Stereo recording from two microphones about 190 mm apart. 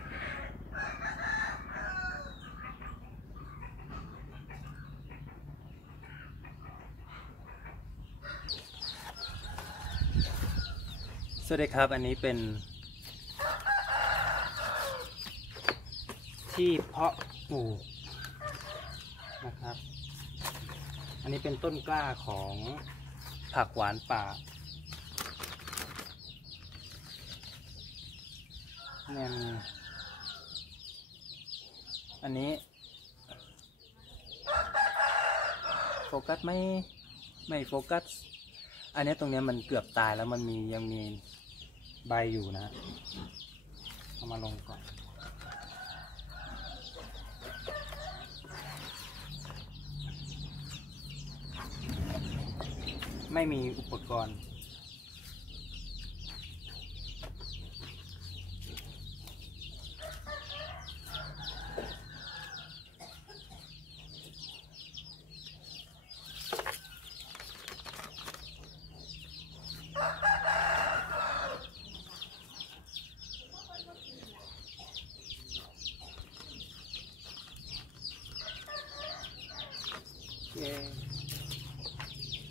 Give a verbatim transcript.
สวัสดีครับอันนี้เป็นที่เพาะปลูกนะครับอันนี้เป็นต้นกล้าของผักหวานป่าเนี่ยอันนี้โฟกัสไม่ไม่โฟกัสอันนี้ตรงนี้มันเกือบตายแล้วมันมียังมีใบอยู่นะเอามาลงก่อนไม่มีอุปกรณ์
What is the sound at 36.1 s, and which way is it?
Speech, 25° left (ahead or behind).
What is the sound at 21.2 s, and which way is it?
Speech, 5° right (ahead or behind).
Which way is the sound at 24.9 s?
Centre (ahead or behind).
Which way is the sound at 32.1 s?
15° left (ahead or behind).